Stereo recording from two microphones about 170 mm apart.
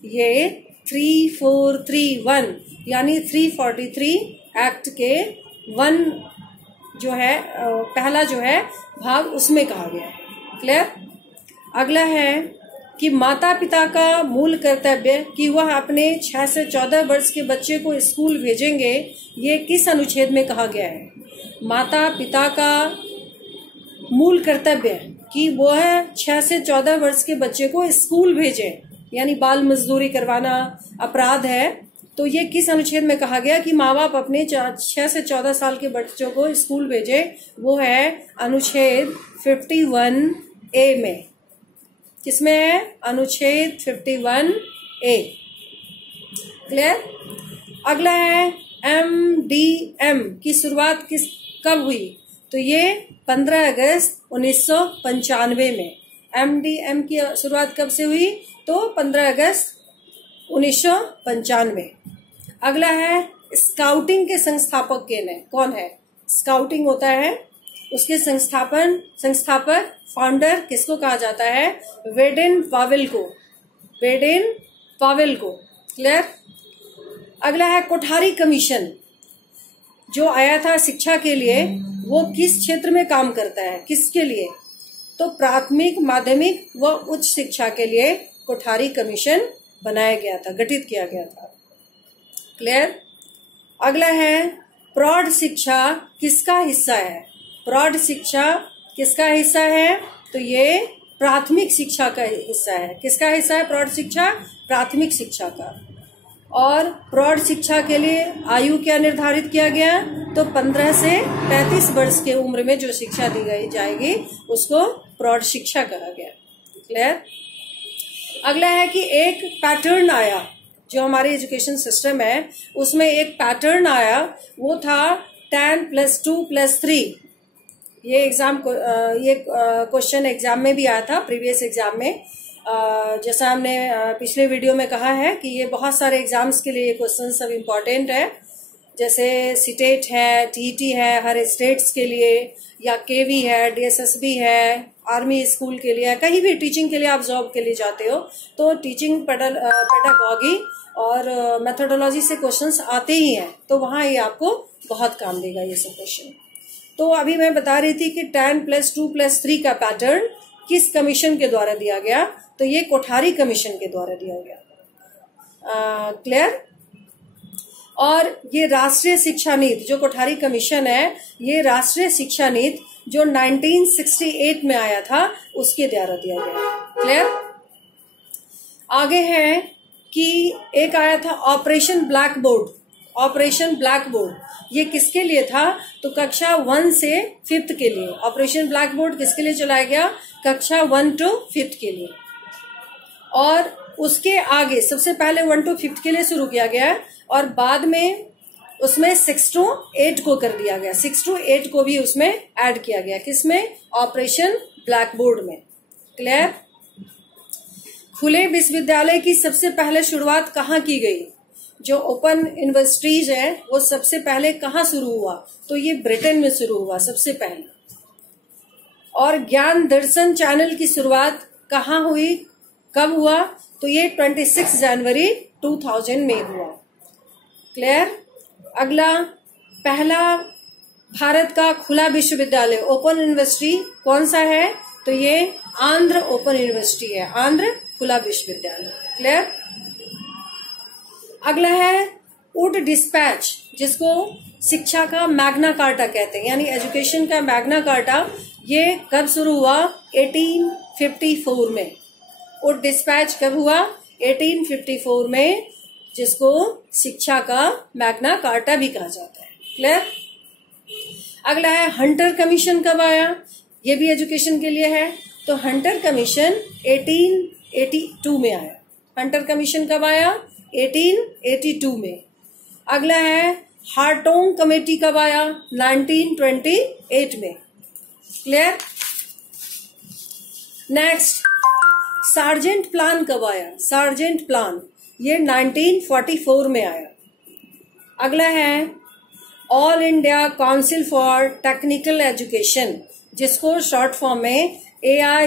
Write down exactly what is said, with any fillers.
ये three four three one यानी three forty three act के वन जो है पहला जो है भाग उसमें कहा गया। क्लियर। अगला है कि माता पिता का मूल कर्तव्य कि वह अपने छह से चौदह वर्ष के बच्चे को स्कूल भेजेंगे, ये किस अनुच्छेद में कहा गया है? माता पिता का मूल कर्तव्य कि वह छह से चौदह वर्ष के बच्चे को स्कूल भेजें, यानी बाल मजदूरी करवाना अपराध है, तो ये किस अनुच्छेद में कहा गया कि माँ बाप अपने छह से चौदह साल के बच्चों को स्कूल भेजें? वो है अनुच्छेद इक्यावन ए में। किसमें है? अनुच्छेद इक्यावन ए। क्लियर। अगला है एम डी एम की शुरुआत किस कब हुई? तो ये पंद्रह अगस्त उन्नीस सौ पंचानवे में। एम डी एम की शुरुआत कब से हुई? तो पंद्रह अगस्त उन्नीस सौ पंचानवे। अगला है स्काउटिंग के संस्थापक कौन है? स्काउटिंग होता है उसके संस्थापन संस्थापक फाउंडर किसको कहा जाता है? वेडेन पावेल को। वेडेन पावेल को। क्लियर। अगला है कोठारी कमीशन जो आया था शिक्षा के लिए, वो किस क्षेत्र में काम करता है? किसके लिए? तो प्राथमिक माध्यमिक व उच्च शिक्षा के लिए कोठारी कमीशन बनाया गया था, गठित किया गया था। क्लियर। अगला है प्रौढ़ शिक्षा किसका हिस्सा है? प्रौढ़ शिक्षा किसका हिस्सा है? तो ये प्राथमिक शिक्षा का हिस्सा है। किसका हिस्सा है प्रौढ़ शिक्षा? प्राथमिक शिक्षा का। और प्रौढ़ शिक्षा के लिए आयु क्या निर्धारित किया गया? तो पंद्रह से पैंतीस वर्ष के उम्र में जो शिक्षा दी गई जाएगी उसको प्रौढ़ शिक्षा कहा गया। क्लियर। अगला है कि एक पैटर्न आया, जो हमारे एजुकेशन सिस्टम है उसमें एक पैटर्न आया, वो था ten plus two plus three. ये एग्जाम को ये क्वेश्चन एग्जाम में भी आया था, प्रीवियस एग्जाम में। जैसा हमने पिछले वीडियो में कहा है कि ये बहुत सारे एग्जाम्स के लिए ये क्वेश्चन सब इम्पोर्टेंट है, जैसे सीटेट है, टीईटी है हर स्टेट्स के लिए, या केवी है, डीएसएसबी है, आर्मी स्कूल के लिए, कहीं भी टीचिंग के लिए आप जॉब के लिए जाते हो तो टीचिंग पेडागॉगी और मेथोडोलॉजी से क्वेश्चंस आते ही हैं, तो वहाँ ये आपको बहुत काम देगा ये सब क्वेश्चन। तो अभी मैं बता रही थी कि ten plus two plus three का पैटर्न किस कमीशन के द्वारा दिया गया? तो ये कोठारी कमीशन के द्वारा दिया गया। क्लियर। और ये राष्ट्रीय शिक्षा नीति जो कोठारी कमीशन है, ये राष्ट्रीय शिक्षा नीति जो उन्नीस सौ अड़सठ में आया था उसके द्वारा दिया गया। क्लियर। आगे है कि एक आया था operation black board. Operation black board ये किसके लिए था? तो कक्षा वन से फिफ्थ के लिए। ऑपरेशन ब्लैक बोर्ड किसके लिए चलाया गया? कक्षा वन टू फिफ्थ के लिए। और उसके आगे सबसे पहले वन टू फिफ्थ के लिए शुरू किया गया और बाद में उसमें सिक्स टू एट को कर दिया गया। सिक्स टू एट को भी उसमें ऐड किया गया। किसमें? ऑपरेशन ब्लैक बोर्ड में। क्लियर। खुले विश्वविद्यालय की सबसे पहले शुरुआत कहाँ की गई? जो ओपन यूनिवर्सिटीज है वो सबसे पहले कहाँ शुरू हुआ? तो ये ब्रिटेन में शुरू हुआ सबसे पहले। और ज्ञान दर्शन चैनल की शुरुआत कहाँ हुई, कब हुआ? तो ये छब्बीस जनवरी दो हज़ार में हुआ। क्लियर। अगला, पहला भारत का खुला विश्वविद्यालय ओपन यूनिवर्सिटी कौन सा है? तो ये आंध्र ओपन यूनिवर्सिटी है, आंध्र खुला विश्वविद्यालय। क्लियर। अगला है वुड डिस्पैच, जिसको शिक्षा का मैग्ना कार्टा कहते हैं, यानी एजुकेशन का मैग्ना कार्टा। ये कब शुरू हुआ? अठारह सौ चौवन में। वुड डिस्पैच कब हुआ? अठारह सौ चौवन में, जिसको शिक्षा का मैग्ना कार्टा भी कहा जाता है। क्लियर। अगला है हंटर कमीशन कब आया? ये भी एजुकेशन के लिए है। तो हंटर कमीशन अठारह सौ बयासी में आया। हंटर कमीशन कब आया? अठारह सौ बयासी में। अगला है हार्टोंग कमेटी कब आया? उन्नीस सौ अट्ठाईस में। क्लियर। नेक्स्ट, सार्जेंट प्लान कब आया? सार्जेंट प्लान ये उन्नीस सौ चौवालीस में आया। अगला है all India council for technical education, जिसको शॉर्ट फॉर्म में ए आई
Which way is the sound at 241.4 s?
5° left (ahead or behind).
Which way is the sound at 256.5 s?
5° left (ahead or behind).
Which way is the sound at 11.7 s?
5° left (ahead or behind).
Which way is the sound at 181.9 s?
5° left (ahead or behind).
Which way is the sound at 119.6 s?
10° left (ahead or behind).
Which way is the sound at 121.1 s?
5° left (ahead or behind).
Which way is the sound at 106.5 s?
5° left (ahead or behind).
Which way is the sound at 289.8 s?
5° left (ahead or behind).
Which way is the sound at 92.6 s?
5° left (ahead or behind).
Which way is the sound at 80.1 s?
5° left (ahead or behind).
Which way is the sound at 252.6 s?
5° left (ahead or behind).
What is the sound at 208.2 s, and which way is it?
A woman's voice, 5° left (ahead or behind).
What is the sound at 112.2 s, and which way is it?
A woman's voice, 5° left (ahead or behind).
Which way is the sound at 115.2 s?
5° left (ahead or behind).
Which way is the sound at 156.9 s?
5° left (ahead or behind).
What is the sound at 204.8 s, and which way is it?
A woman's voice, 5° left (ahead or behind).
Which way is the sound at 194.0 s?
5° left (ahead or behind).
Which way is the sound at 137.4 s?
Centre (ahead or behind).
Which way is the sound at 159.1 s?
5° left (ahead or behind).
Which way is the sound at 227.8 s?
5° left (ahead or behind).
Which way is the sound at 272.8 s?
5° left (ahead or behind).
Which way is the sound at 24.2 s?
5° left (ahead or behind).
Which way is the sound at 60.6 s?
5° left (ahead or behind).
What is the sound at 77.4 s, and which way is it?
A woman's voice, 5° left (ahead or behind).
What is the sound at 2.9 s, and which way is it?
A woman's voice, 5° left (ahead or behind).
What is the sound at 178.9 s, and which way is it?
A woman's voice, 5° left (ahead or behind).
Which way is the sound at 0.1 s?
5° left (ahead or behind).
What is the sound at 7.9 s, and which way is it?
A woman's voice, 5° left (ahead or behind).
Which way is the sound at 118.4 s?
5° left (ahead or behind).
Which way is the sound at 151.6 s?
5° left (ahead or behind).